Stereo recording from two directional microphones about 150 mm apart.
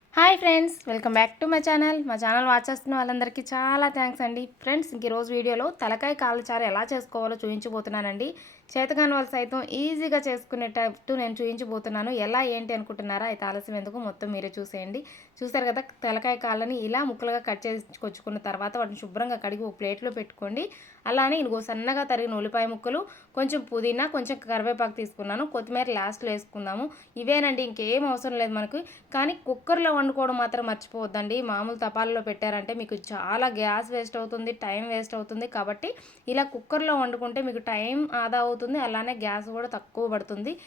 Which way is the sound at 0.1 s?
15° left (ahead or behind).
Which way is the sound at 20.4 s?
15° left (ahead or behind).